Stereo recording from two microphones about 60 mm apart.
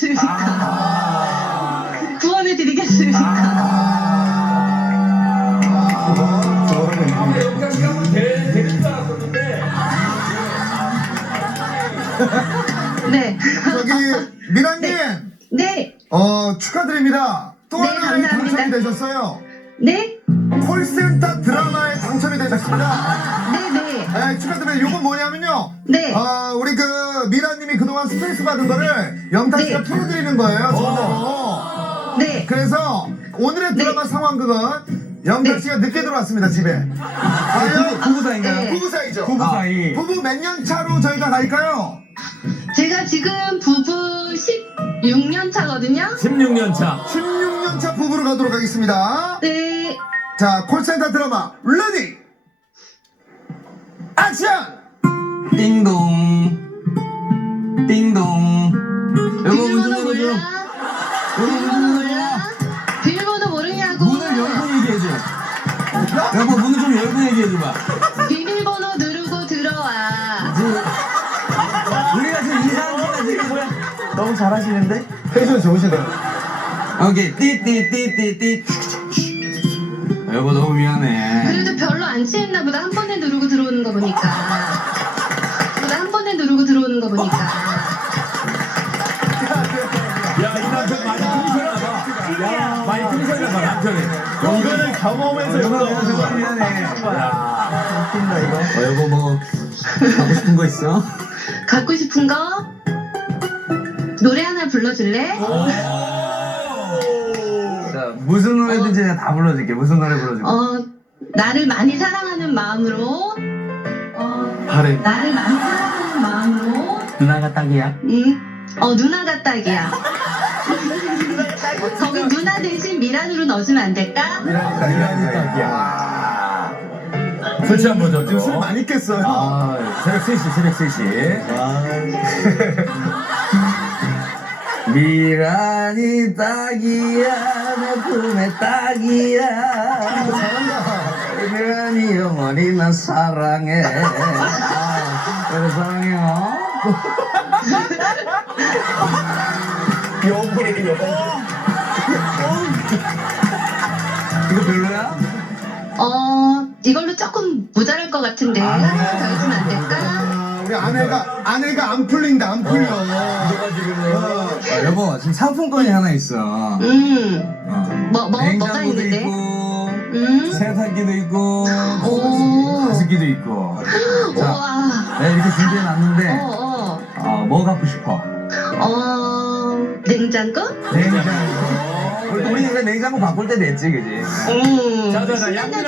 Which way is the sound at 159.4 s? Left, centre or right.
Right.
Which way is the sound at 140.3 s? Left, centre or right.
Right.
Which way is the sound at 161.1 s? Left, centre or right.
Right.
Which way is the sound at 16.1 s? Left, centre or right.
Right.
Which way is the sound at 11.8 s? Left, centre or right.
Right.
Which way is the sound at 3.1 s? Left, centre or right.
Right.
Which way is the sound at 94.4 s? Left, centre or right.
Right.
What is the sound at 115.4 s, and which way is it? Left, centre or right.
Speech, right.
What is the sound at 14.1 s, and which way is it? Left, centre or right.
Throat clearing, right.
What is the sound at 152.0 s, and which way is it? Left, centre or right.
Music, centre.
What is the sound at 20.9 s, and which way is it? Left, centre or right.
Music, centre.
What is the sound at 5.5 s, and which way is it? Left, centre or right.
Music, right.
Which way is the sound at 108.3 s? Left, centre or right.
Left.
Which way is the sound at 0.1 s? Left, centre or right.
Right.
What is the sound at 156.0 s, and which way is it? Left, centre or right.
Female singing, right.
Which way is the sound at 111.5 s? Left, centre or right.
Right.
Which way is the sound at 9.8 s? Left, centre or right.
Right.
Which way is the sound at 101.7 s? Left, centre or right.
Right.